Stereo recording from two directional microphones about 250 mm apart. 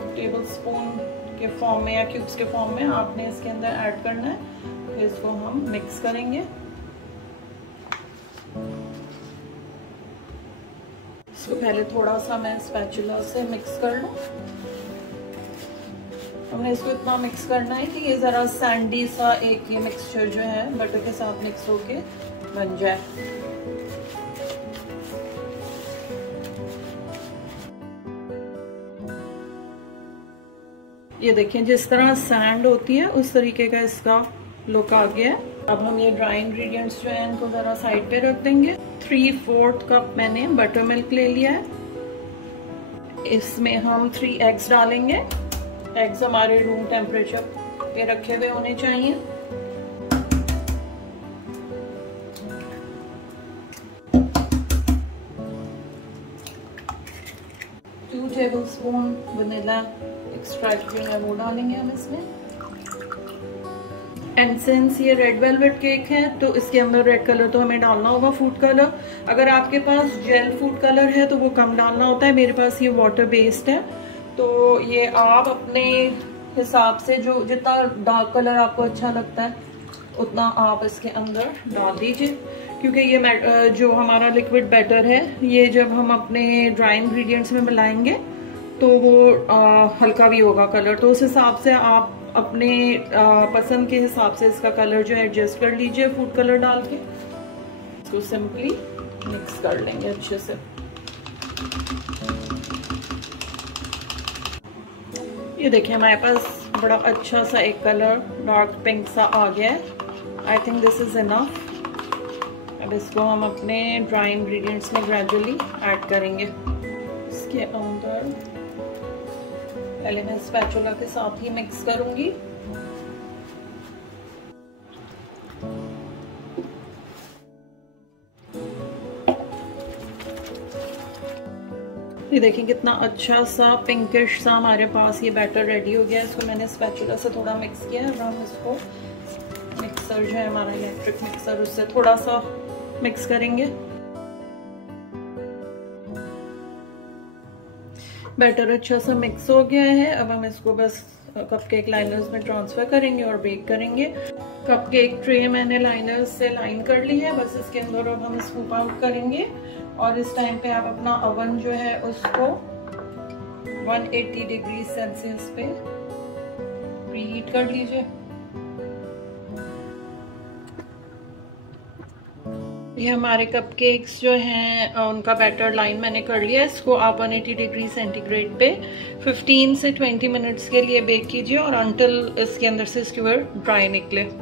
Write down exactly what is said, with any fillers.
Table spoon के form में या क्यूब्स के फॉर्म में आपने इसके अंदर ऐड करना है। फिर इसको हम मिक्स करेंगे। इसको पहले थोड़ा सा मैं स्पैचुला से मिक्स कर लूं। हमने इसको इतना मिक्स करना है कि ये ज़रा सैंडी सा एक ये मिक्सचर जो है बटर के साथ मिक्स होके बन जाए। ये देखिए जिस तरह सैंड होती है उस तरीके का इसका लुक आ गया है। अब हम ये ड्राई इंग्रेडिएंट्स जो है इनको ज़रा साइड पे रख देंगे। थ्री फोर्थ कप मैंने बटर मिल्क ले लिया है। इसमें हम थ्री एग्स डालेंगे। एग्स हमारे रूम टेम्परेचर पे रखे हुए होने चाहिए। To table spoon vanilla extract जो है वो डालेंगे हम इसमें। एंड सिंस ये रेड वेलवेट केक है तो इसके अंदर रेड कलर तो हमें डालना होगा, फूड कलर। अगर आपके पास जेल फूड कलर है तो वो कम डालना होता है। मेरे पास ये वाटर बेस्ड है तो ये आप अपने हिसाब से जो जितना डार्क कलर आपको अच्छा लगता है उतना आप इसके अंदर डाल दीजिए। क्योंकि ये जो हमारा लिक्विड बैटर है ये जब हम अपने ड्राई इंग्रेडिएंट्स में मिलाएंगे तो वो आ, हल्का भी होगा कलर। तो उस हिसाब से आप अपने आ, पसंद के हिसाब से इसका कलर जो है एडजस्ट कर लीजिए फूड कलर डाल के। इसको सिंपली मिक्स कर लेंगे अच्छे से। ये देखिए हमारे पास बड़ा अच्छा सा एक कलर डार्क पिंक सा आ गया है। I think this is enough. अब इसको हम अपने ड्राई इंग्रेडिएंट्स में ग्रेजुअली ऐड करेंगे। इसके अंदर पहले मैं स्पैचुला के साथ ही मिक्स करूंगी। ये देखिए कितना अच्छा सा पिंकिश सा हमारे पास ये बैटर रेडी हो गया। इसको मैंने स्पैचुला से थोड़ा मिक्स किया है। हम इसको मिक्सर जो है हमारा इलेक्ट्रिक मिक्सर उससे थोड़ा सा मिक्स करेंगे। बैटर अच्छा सा मिक्स हो गया है। अब हम इसको बस कपकेक लाइनर्स में ट्रांसफर करेंगे और बेक करेंगे। कपकेक ट्रे मैंने लाइनर्स से लाइन कर ली है। बस इसके अंदर अब हम स्कूप आउट करेंगे और इस टाइम पे आप अपना ओवन जो है उसको एक सौ अस्सी डिग्री सेल्सियस पे प्रीहीट कर लीजिए। ये हमारे कपकेक्स जो हैं उनका बैटर लाइन मैंने कर लिया। इसको आप एक सौ अस्सी डिग्री सेंटीग्रेड पे पंद्रह से बीस मिनट्स के लिए बेक कीजिए और अंटिल इसके अंदर से स्क्यूअर ड्राई निकले।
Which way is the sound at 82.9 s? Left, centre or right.
Left.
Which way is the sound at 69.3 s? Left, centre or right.
Left.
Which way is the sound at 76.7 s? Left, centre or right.
Centre.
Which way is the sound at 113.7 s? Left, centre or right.
Left.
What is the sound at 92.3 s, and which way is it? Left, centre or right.
A woman's voice, left.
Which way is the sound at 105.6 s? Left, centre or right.
Left.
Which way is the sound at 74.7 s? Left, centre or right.
Left.